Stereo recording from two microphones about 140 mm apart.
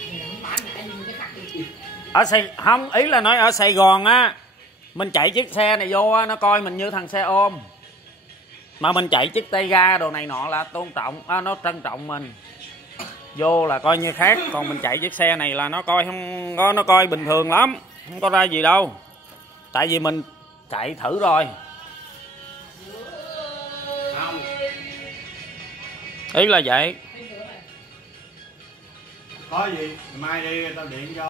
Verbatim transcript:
Ở Sài không, ý là nói ở Sài Gòn á, mình chạy chiếc xe này vô á, nó coi mình như thằng xe ôm. Mà mình chạy chiếc tay ga đồ này nọ là tôn trọng, à, nó trân trọng mình. Vô là coi như khác, còn mình chạy chiếc xe này là nó coi không có, nó coi bình thường lắm, không có ra gì đâu. Tại vì mình chạy thử rồi. Không. Ý là vậy. Có gì mai đi tao điện cho.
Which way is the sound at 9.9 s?
15° left (ahead or behind).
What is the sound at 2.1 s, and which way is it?
A man's voice, 25° left (ahead or behind).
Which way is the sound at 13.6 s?
30° left (ahead or behind).